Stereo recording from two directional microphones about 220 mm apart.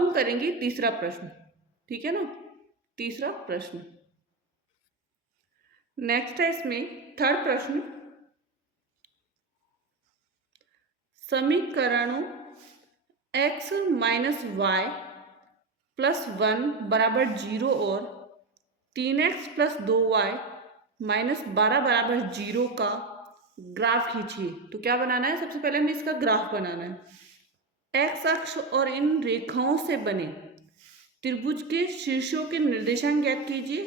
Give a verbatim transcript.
हम करेंगे तीसरा प्रश्न, ठीक है ना। तीसरा प्रश्न नेक्स्ट है इसमें थर्ड प्रश्न, समीकरणों x minus Y plus one बराबर जीरो और तीन एक्स प्लस दो वाई माइनस बारह बराबर जीरो का ग्राफ खींचिए। तो क्या बनाना है, सबसे पहले हमें इसका ग्राफ बनाना है। एक्स अक्ष और इन रेखाओं से बने त्रिभुज के शीर्षों के निर्देशांक ज्ञात कीजिए।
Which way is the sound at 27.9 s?
50° right (ahead or behind).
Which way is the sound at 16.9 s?
50° right (ahead or behind).